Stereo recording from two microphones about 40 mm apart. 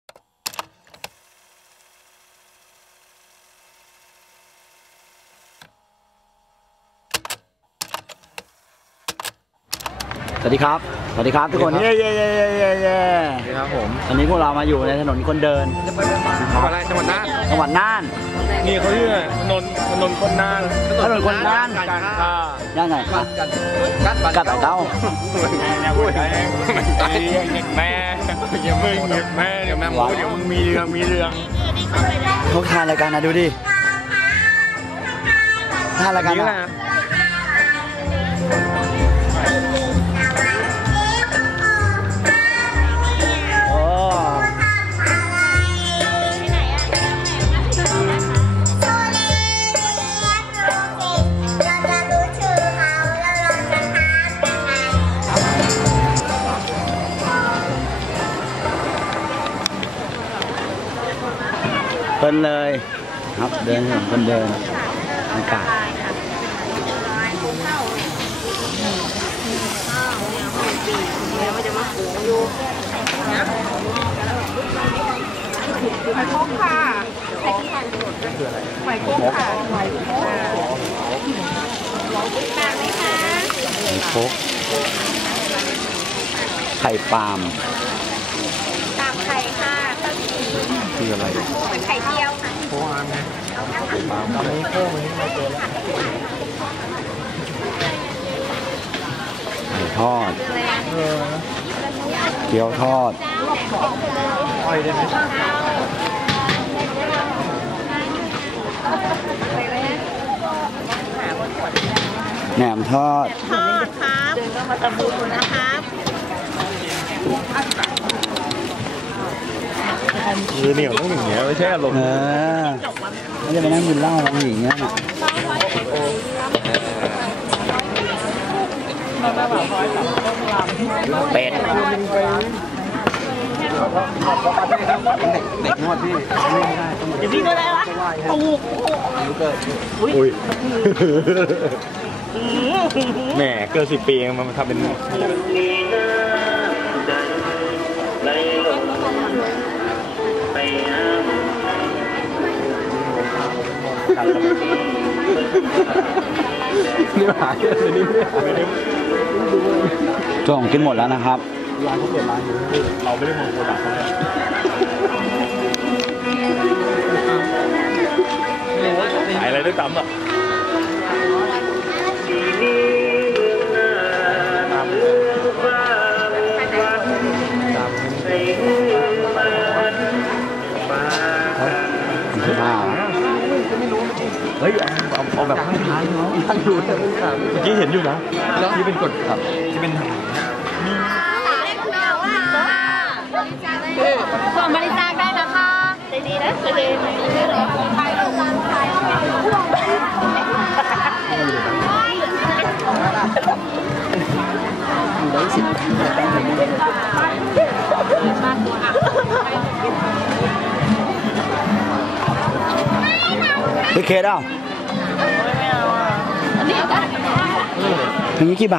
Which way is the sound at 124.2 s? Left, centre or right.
Centre.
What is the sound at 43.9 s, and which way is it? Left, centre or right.
Music, centre.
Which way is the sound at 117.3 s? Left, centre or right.
Centre.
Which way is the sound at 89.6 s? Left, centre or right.
Left.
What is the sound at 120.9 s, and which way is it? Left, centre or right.
Speech, centre.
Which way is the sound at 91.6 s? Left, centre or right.
Left.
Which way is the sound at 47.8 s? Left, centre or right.
Centre.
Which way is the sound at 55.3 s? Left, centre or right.
Centre.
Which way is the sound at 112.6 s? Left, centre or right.
Centre.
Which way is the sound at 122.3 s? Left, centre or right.
Right.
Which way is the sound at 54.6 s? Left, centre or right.
Centre.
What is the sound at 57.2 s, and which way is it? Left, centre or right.
Music, centre.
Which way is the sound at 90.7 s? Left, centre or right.
Left.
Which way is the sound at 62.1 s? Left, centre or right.
Centre.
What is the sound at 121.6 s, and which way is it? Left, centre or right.
Speech, right.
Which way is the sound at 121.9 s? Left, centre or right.
Right.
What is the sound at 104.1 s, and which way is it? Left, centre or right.
Speech, right.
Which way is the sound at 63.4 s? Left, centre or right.
Centre.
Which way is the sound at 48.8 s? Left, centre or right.
Right.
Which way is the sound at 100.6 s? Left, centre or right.
Centre.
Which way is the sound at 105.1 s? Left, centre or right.
Centre.